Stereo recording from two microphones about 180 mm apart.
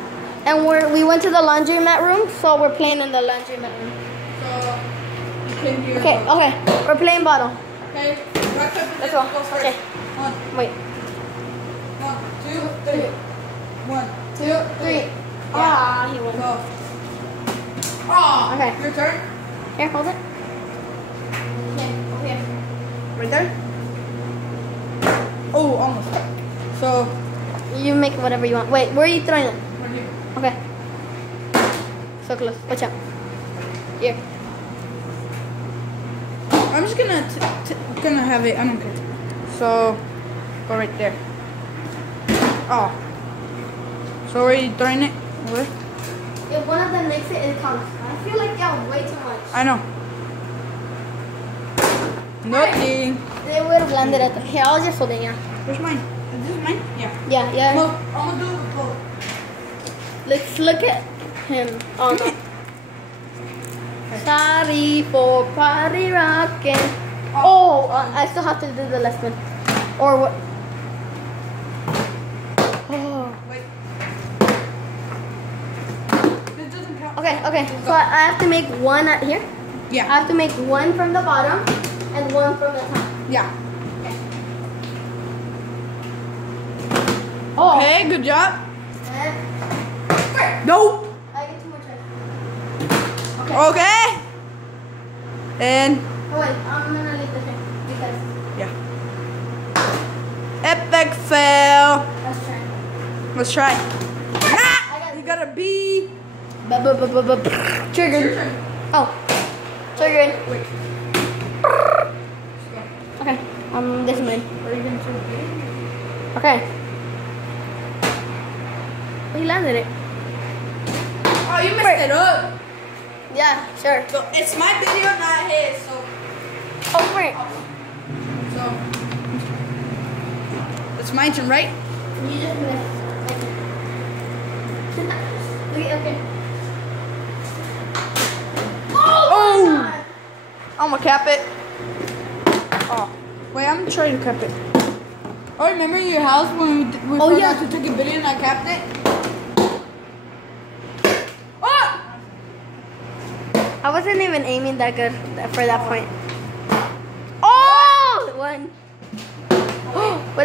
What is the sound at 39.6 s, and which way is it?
Speech, 5° left (ahead or behind).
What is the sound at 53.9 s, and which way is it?
A woman's voice, 30° left (ahead or behind).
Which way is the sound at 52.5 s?
5° left (ahead or behind).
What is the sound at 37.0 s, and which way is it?
A woman's voice, 45° left (ahead or behind).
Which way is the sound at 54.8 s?
25° left (ahead or behind).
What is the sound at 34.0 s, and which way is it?
Speech, centre (ahead or behind).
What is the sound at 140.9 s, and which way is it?
A woman's voice, 10° left (ahead or behind).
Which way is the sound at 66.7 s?
45° left (ahead or behind).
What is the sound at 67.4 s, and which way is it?
A woman's voice, centre (ahead or behind).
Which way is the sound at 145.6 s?
35° left (ahead or behind).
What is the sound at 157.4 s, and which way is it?
Baby cry, centre (ahead or behind).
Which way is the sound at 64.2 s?
25° left (ahead or behind).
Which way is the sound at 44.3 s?
5° left (ahead or behind).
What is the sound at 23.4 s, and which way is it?
Speech, 20° left (ahead or behind).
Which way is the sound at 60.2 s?
35° left (ahead or behind).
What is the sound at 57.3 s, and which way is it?
Child singing, 25° left (ahead or behind).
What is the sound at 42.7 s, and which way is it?
Speech, 5° right (ahead or behind).